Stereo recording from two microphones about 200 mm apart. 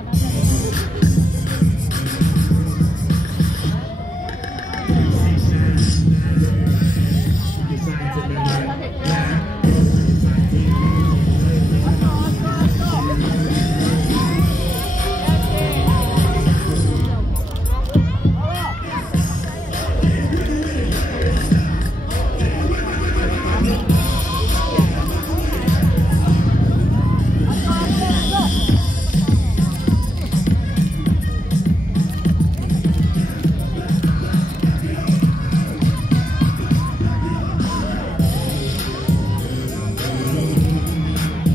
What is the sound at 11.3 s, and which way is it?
Music, 40° left (ahead or behind).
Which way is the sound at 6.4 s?
40° left (ahead or behind).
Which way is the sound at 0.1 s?
40° left (ahead or behind).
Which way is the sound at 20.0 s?
40° left (ahead or behind).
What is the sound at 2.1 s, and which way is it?
Music, 40° left (ahead or behind).